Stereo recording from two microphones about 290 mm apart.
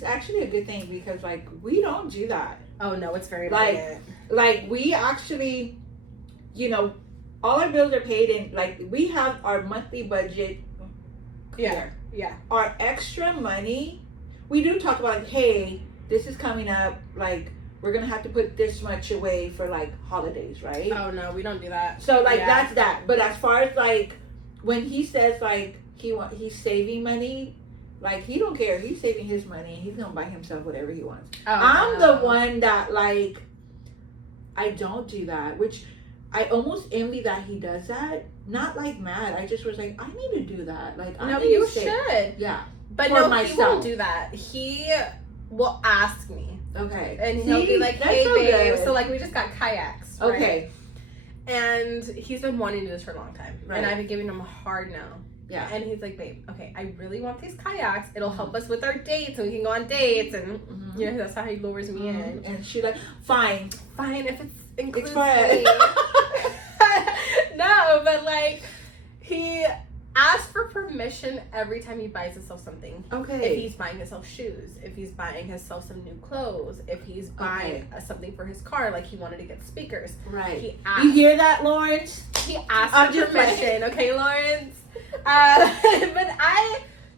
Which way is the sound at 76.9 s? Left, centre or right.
Centre.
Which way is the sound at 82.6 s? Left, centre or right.
Centre.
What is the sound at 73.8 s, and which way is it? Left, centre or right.
Speech, centre.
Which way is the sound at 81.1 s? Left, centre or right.
Centre.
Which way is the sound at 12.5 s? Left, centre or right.
Centre.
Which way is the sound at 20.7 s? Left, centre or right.
Centre.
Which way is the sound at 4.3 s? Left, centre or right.
Centre.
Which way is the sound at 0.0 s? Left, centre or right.
Centre.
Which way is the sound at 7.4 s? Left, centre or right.
Centre.